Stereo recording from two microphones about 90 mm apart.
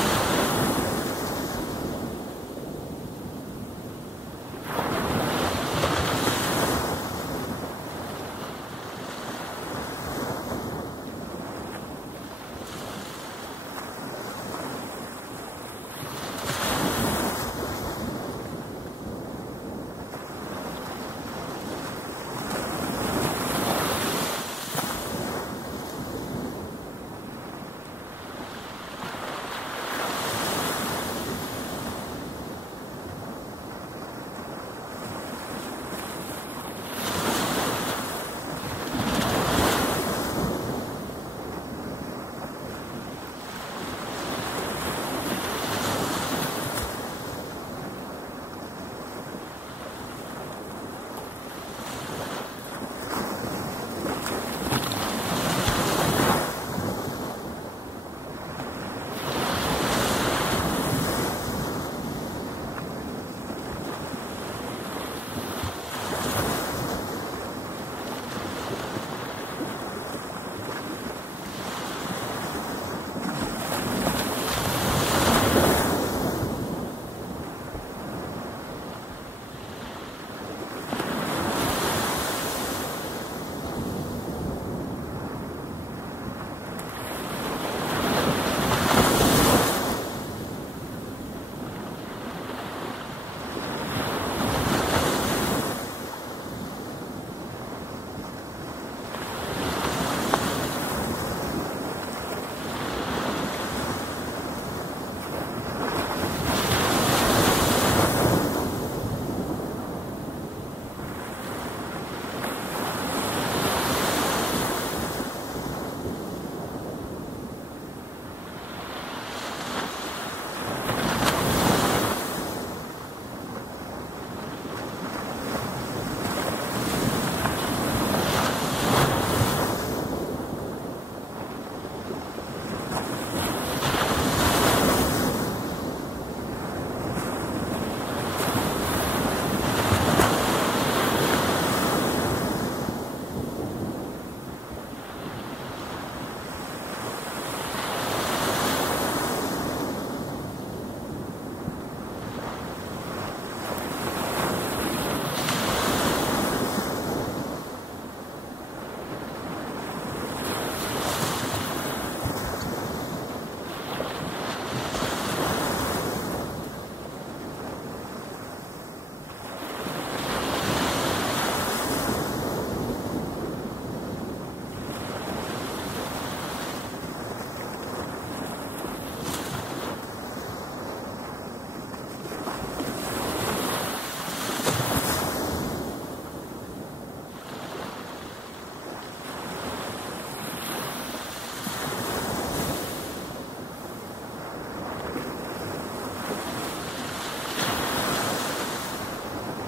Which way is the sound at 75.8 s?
30° left (ahead or behind).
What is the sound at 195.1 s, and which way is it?
Waves, 30° right (ahead or behind).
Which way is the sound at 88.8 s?
5° left (ahead or behind).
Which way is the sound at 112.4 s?
20° right (ahead or behind).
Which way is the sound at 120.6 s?
25° right (ahead or behind).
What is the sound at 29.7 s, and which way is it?
Waves, 15° left (ahead or behind).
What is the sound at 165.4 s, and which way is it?
Waves, 25° left (ahead or behind).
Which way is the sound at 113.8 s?
Centre (ahead or behind).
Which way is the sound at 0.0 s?
5° left (ahead or behind).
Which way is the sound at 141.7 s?
25° left (ahead or behind).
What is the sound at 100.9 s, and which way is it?
Waves, 25° left (ahead or behind).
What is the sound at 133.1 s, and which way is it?
Waves, 20° right (ahead or behind).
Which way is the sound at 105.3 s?
30° right (ahead or behind).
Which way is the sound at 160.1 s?
25° right (ahead or behind).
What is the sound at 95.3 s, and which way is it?
Waves, 20° left (ahead or behind).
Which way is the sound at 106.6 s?
15° right (ahead or behind).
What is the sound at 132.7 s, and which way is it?
Waves, 25° right (ahead or behind).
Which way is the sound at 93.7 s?
25° right (ahead or behind).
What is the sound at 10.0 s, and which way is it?
Thunder, 40° left (ahead or behind).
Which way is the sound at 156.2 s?
25° left (ahead or behind).